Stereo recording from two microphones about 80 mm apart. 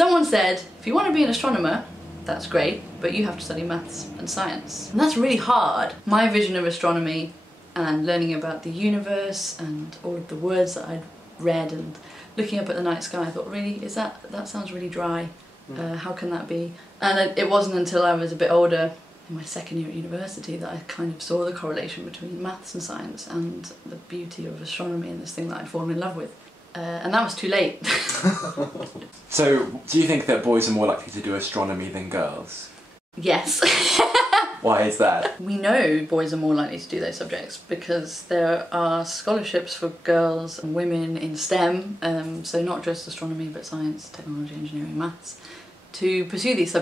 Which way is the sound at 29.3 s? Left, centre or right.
Right.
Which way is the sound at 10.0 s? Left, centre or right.
Centre.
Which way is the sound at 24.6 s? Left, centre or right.
Centre.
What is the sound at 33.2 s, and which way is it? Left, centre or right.
Speech, centre.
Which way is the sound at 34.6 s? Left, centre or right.
Right.